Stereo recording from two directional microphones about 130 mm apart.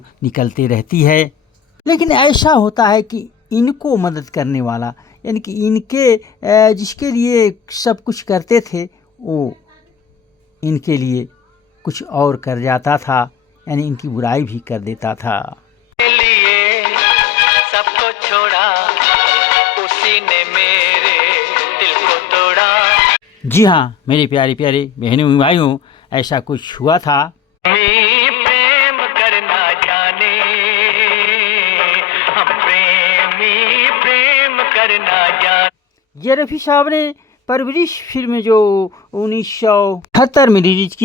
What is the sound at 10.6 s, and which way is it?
Speech, 25° left (ahead or behind).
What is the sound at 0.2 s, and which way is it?
Speech, 90° left.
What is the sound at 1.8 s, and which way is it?
A woman's voice, 30° left (ahead or behind).